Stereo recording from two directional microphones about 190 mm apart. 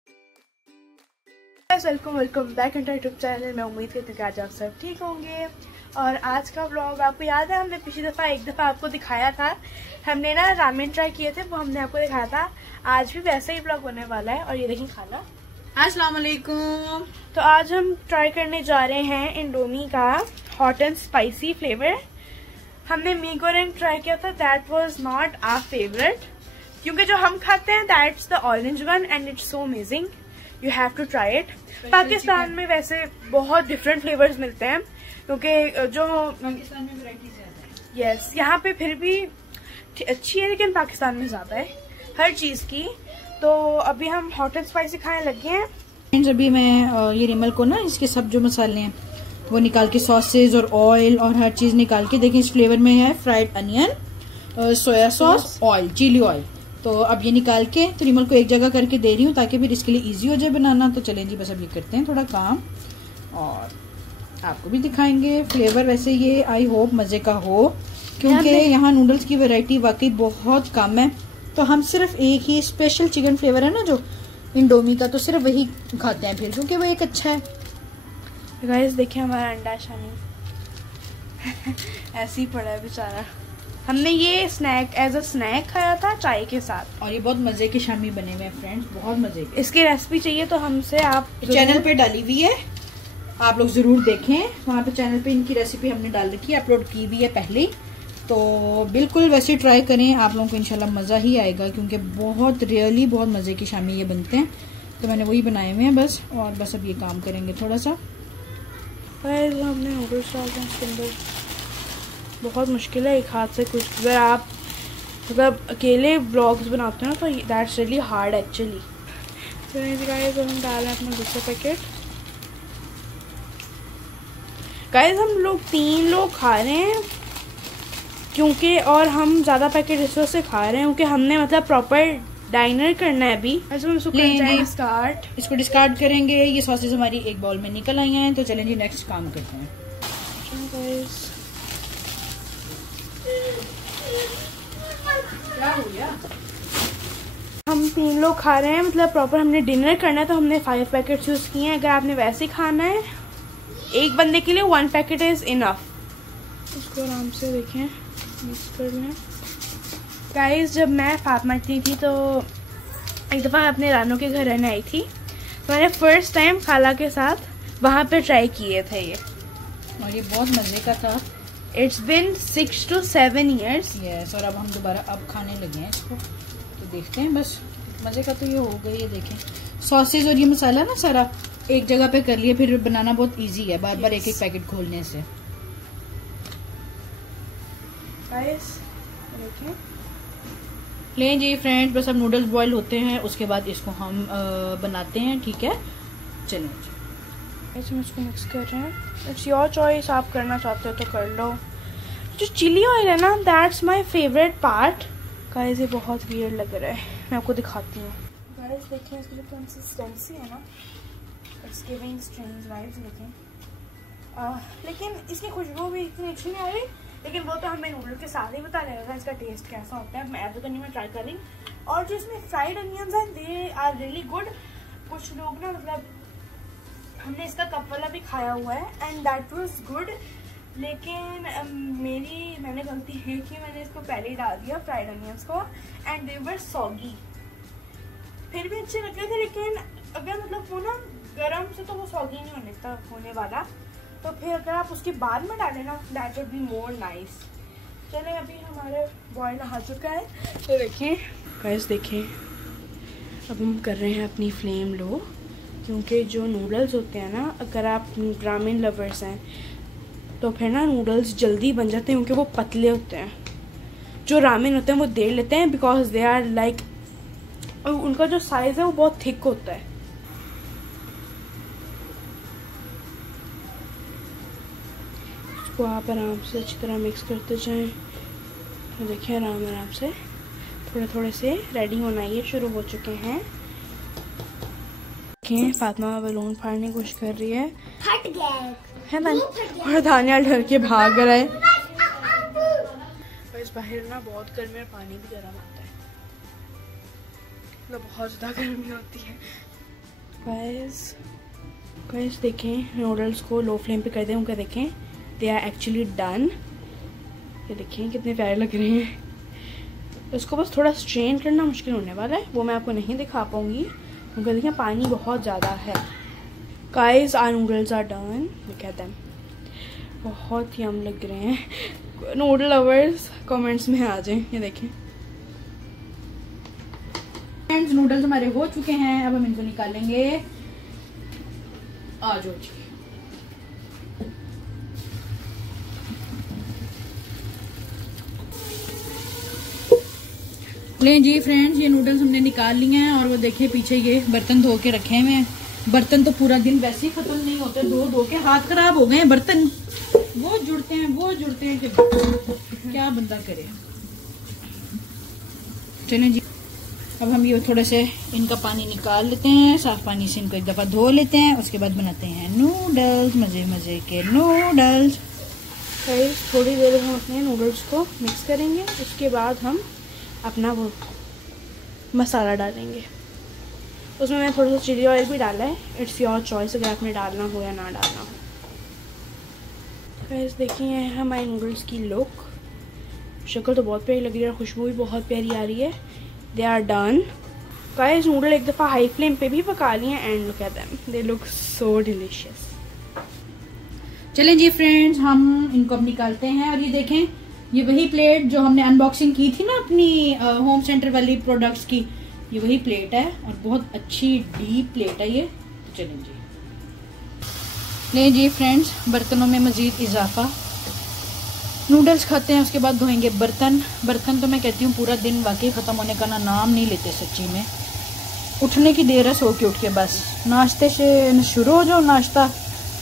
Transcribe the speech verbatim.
Welcome welcome back to YouTube channel. मैं उम्मीद करती हूँ कि आज आप सब ठीक होंगे। और आज का व्लॉग आपको याद है, हमने पिछली दफ़ा एक दफ़ा आपको दिखाया था, हमने ना रामेन ट्राई किए थे, वो हमने आपको दिखाया था। आज भी वैसे ही व्लॉग बनने वाला है। और ये देखिए खाना। अस्सलाम वालेकुम। तो आज हम ट्राई करने जा रहे हैं इंडोमी का हॉट एंड स्पाइसी फ्लेवर। हमने मी गोरेंग ट्राई किया था, that was not our favourite, क्योंकि जो हम खाते हैं that's the orange one and it's so amazing, you have to try it. Pakistan में वैसे बहुत डिफरेंट फ्लेवर्स मिलते हैं, क्योंकि जो पाकिस्तान में वैरायटीज ज्यादा है। यस, यहाँ पे फिर भी अच्छी है, लेकिन पाकिस्तान में ज्यादा है हर चीज की। तो अभी हम हॉट एंड स्पाइसी खाने लगे हैं। अभी मैं ये रिमल को ना इसके सब जो मसाले हैं वो निकाल के, सॉसेज और ऑयल और हर चीज निकाल के, देखिए इस फ्लेवर में है fried onion, soya sauce, oil, chilli oil. तो अब ये निकाल के तो रिमल को एक जगह करके दे रही हूँ ताकि फिर इसके लिए इजी हो जाए बनाना। तो चलें जी, बस अब ये करते हैं थोड़ा काम और आपको भी दिखाएंगे। फ्लेवर वैसे ये आई होप मजे का हो, क्योंकि यहाँ नूडल्स की वैरायटी वाकई बहुत कम है। तो हम सिर्फ एक ही स्पेशल चिकन फ्लेवर है ना जो इंडोमी का, तो सिर्फ वही खाते हैं फिर, क्योंकि वो एक अच्छा है। गाइस देखिए हमारा अंडा शानी ऐसे ही पड़ा है बेचारा। हमने ये स्नैक एज अ स्नैक खाया था चाय के साथ, और ये बहुत मजे के शामी बने हुए हैं फ्रेंड्स, बहुत मजे के। इसकी रेसिपी चाहिए तो हमसे आप चैनल पे डाली हुई है, आप लोग जरूर देखें। वहाँ पे चैनल पे इनकी रेसिपी हमने डाल रखी है, अपलोड की हुई है पहले। तो बिल्कुल वैसे ट्राई करें, आप लोगों को इंशाल्लाह मजा ही आएगा, क्योंकि बहुत रियली बहुत मजे के शामी ये बनते हैं। तो मैंने वही बनाए हुए हैं बस, और बस अब ये काम करेंगे थोड़ा सा। हमने नूडल्स डालते हैं इसके अंदर, बहुत मुश्किल है एक हाथ से कुछ। अगर आप मतलब अकेले ब्लॉग्स बनाते हो ना, तो दैट्स रियली हार्ड एक्चुअली। तो गाइस हम डाल रहे हैं अपना दूसरा पैकेट। गाइस हम लोग तीन लोग खा रहे हैं, क्योंकि और हम ज़्यादा पैकेट इस वजह से खा रहे हैं क्योंकि हमने मतलब प्रॉपर डाइनर करना है अभी। डिस्कार्ड इसको डिस्कार्ड करेंगे। ये सॉसेज हमारी एक बाउल में निकल आई हैं। तो चलें जी नेक्स्ट काम करते हैं। क्या हो गया? हम तीन लोग खा रहे हैं, मतलब प्रॉपर हमने डिनर करना है, तो हमने फाइव पैकेट्स यूज किए हैं। अगर आपने वैसे ही खाना है एक बंदे के लिए वन पैकेट इज इनफ। उसको आराम से देखें, मिक्स कर लें। गाइस जब मैं फातिमा थी थी तो एक दफ़ा अपने रानों के घर रहने आई थी, तो मैंने फर्स्ट टाइम खाला के साथ वहाँ पे ट्राई किए थे ये, और ये बहुत मज़े का था। It's been six to seven years. Yes, और अब हम दोबारा अब खाने लगे हैं इसको, तो देखते हैं। बस मज़े का तो ये हो गई। ये देखें सॉसेज और ये मसाला ना सारा एक जगह पे कर लिए, फिर बनाना बहुत इजी है बार बार yes. एक एक पैकेट खोलने से। गाइस देखिए, लें जी फ्रेंड्स, बस अब नूडल्स बॉईल होते हैं, उसके बाद इसको हम आ, बनाते हैं, ठीक है। चलिए ऐसे हम इसको मिक्स कर रहे हैं। इट्स योर चॉइस, आप करना चाहते हो तो कर लो। जो चिली ऑयल है ना, that's my favourite part. Guys ये बहुत वियर्ड लग रहा है, मैं आपको दिखाती हूँ। गाइस देखिए इसकी जो कंसिस्टेंसी है ना, इट्स गिविंग स्ट्रेंज वाइब्स। लेकिन लेकिन इसकी खुशबू भी इतनी अच्छी नहीं आ रही, लेकिन वो तो हमें नूडल के साथ ही पता लगेगा इसका टेस्ट कैसा होता है। मैं ऐड करने में ट्राई कर रही हूँ। और जो इसमें फ्राइड अनियंस हैं, दे आर रियली गुड। कुछ लोग ना मतलब हमने इसका कप वाला भी खाया हुआ है एंड दैट वाज गुड, लेकिन um, मेरी मैंने गलती है कि मैंने इसको पहले ही डाल दिया फ्राइड अनियंस को एंड दे वर सॉगी। फिर भी अच्छे लग रहे थे, लेकिन अगर मतलब वो ना गरम से तो वो सॉगी नहीं होने तक होने वाला, तो फिर अगर आप उसके बाद में डालें ना that would be more nice. चले अभी हमारे बॉयल आ चुका है, तो देखिए गाइस देखिए अब हम कर रहे हैं अपनी फ्लेम लो, क्योंकि जो नूडल्स होते हैं ना, अगर आप रामेन लवर्स हैं तो फिर ना नूडल्स जल्दी बन जाते हैं, क्योंकि वो पतले होते हैं। जो रामेन होते हैं वो देर लेते हैं बिकॉज दे आर लाइक, उनका जो साइज़ है वो बहुत थिक होता है। इसको आप आराम से अच्छी तरह मिक्स करते जाएं। तो देखिए आराम आराम से थोड़े थोड़े से रेडी होना ये शुरू हो चुके हैं। देखिए फातिमा बलून फाड़ने की कोशिश कर रही है, फट गए है ना, और दानियाल डर के भाग रहा है। बस बाहर ना बहुत गर्मी और पानी भी गर्म आता है, मतलब बहुत ज़्यादा गर्मी होती है। गाइस गाइस देखें नूडल्स को लो फ्लेम पे कर दें, उनका देखें दे आर एक्चुअली डन। ये देखें कितने प्यारे लग रहे हैं। इसको बस थोड़ा स्ट्रेन करना मुश्किल होने वाला है, वो मैं आपको नहीं दिखा पाऊँगी क्योंकि देखिए पानी बहुत ज़्यादा है। Guys our noodles are done, look at them, बहुत यम लग रहे हैं। नूडल लवर्स कमेंट्स में आ जाएं। ये देखें फ्रेंड्स नूडल्स हमारे हो चुके हैं, अब हम इनको निकालेंगे। आ जाओ जी, लें जी फ्रेंड्स ये नूडल्स हमने निकाल लिए हैं, और वो देखिए पीछे ये बर्तन धो के रखे हुए हैं। बर्तन तो पूरा दिन वैसे ही खत्म नहीं होते, धो धो के हाथ खराब हो गए हैं। बर्तन वो जुड़ते हैं वो जुड़ते हैं कि क्या बंदा करे। चलें जी अब हम ये थोड़े से इनका पानी निकाल लेते हैं, साफ पानी से इनको एक दफा धो लेते हैं, उसके बाद बनाते हैं नूडल्स, मजे मजे के नूडल्स। थोड़ी देर हम अपने नूडल्स को मिक्स करेंगे, उसके बाद हम अपना वो मसाला डालेंगे। उसमें मैं थोड़ा सा चिली ऑयल भी डाला है, इट्स योर चॉइस अगर आपने डालना हो या ना डालना हो। गाइस देखिए हमारे नूडल्स की लुक, शक्ल तो बहुत प्यारी लग रही है और खुशबू भी बहुत प्यारी आ रही है। They are done. Guys noodle एक दफ़ा हाई फ्लेम पे भी पका लिए हैं and look at them, they look so delicious. चलें जी फ्रेंड्स हम इनको अब निकालते हैं, और ये देखें ये वही प्लेट जो हमने अनबॉक्सिंग की थी ना अपनी होम सेंटर वाली प्रोडक्ट्स की, ये वही प्लेट है और बहुत अच्छी डीप प्लेट है ये। तो चलें जी नहीं जी फ्रेंड्स बर्तनों में मज़ीद इजाफा। नूडल्स खाते हैं उसके बाद धोएंगे बर्तन। बर्तन तो मैं कहती हूँ पूरा दिन वाकई ख़त्म होने का ना नाम नहीं लेते सच्ची में। उठने की देर है, सो के उठ के बस नाश्ते से शुरू हो जाओ, नाश्ता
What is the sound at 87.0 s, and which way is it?
A woman's voice, 50° left (ahead or behind).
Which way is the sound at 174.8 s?
50° left (ahead or behind).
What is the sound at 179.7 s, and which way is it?
A woman's voice, 45° left (ahead or behind).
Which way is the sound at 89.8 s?
10° left (ahead or behind).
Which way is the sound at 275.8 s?
Centre (ahead or behind).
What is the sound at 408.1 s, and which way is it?
Speech, centre (ahead or behind).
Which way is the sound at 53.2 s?
30° left (ahead or behind).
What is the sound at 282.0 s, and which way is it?
Speech, centre (ahead or behind).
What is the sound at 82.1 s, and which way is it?
A woman's voice, centre (ahead or behind).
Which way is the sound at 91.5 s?
60° left (ahead or behind).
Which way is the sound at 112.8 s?
Centre (ahead or behind).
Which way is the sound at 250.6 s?
5° left (ahead or behind).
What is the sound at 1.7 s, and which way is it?
A woman's voice, 15° left (ahead or behind).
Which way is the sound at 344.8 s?
40° left (ahead or behind).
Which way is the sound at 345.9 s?
55° left (ahead or behind).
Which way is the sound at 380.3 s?
5° left (ahead or behind).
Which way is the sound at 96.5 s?
55° left (ahead or behind).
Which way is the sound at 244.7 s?
5° left (ahead or behind).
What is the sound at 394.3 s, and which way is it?
A woman's voice, 50° right (ahead or behind).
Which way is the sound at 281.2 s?
Centre (ahead or behind).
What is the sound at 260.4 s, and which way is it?
A woman's voice, centre (ahead or behind).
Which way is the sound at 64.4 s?
50° left (ahead or behind).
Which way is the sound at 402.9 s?
45° right (ahead or behind).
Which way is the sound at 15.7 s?
15° left (ahead or behind).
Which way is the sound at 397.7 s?
30° right (ahead or behind).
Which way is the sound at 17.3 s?
Centre (ahead or behind).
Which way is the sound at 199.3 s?
Centre (ahead or behind).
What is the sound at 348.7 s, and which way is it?
Speech, 75° left (ahead or behind).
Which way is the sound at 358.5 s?
30° left (ahead or behind).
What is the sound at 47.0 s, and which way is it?
Speech, 35° left (ahead or behind).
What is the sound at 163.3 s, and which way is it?
Speech, 10° right (ahead or behind).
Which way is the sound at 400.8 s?
50° right (ahead or behind).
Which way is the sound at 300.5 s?
10° left (ahead or behind).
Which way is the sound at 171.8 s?
10° right (ahead or behind).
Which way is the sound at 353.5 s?
60° left (ahead or behind).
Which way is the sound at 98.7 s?
55° left (ahead or behind).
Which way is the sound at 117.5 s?
Centre (ahead or behind).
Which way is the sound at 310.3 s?
Centre (ahead or behind).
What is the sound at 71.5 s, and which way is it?
Speech, 35° left (ahead or behind).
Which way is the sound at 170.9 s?
50° left (ahead or behind).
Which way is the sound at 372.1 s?
Centre (ahead or behind).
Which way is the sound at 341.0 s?
65° left (ahead or behind).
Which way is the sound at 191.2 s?
5° left (ahead or behind).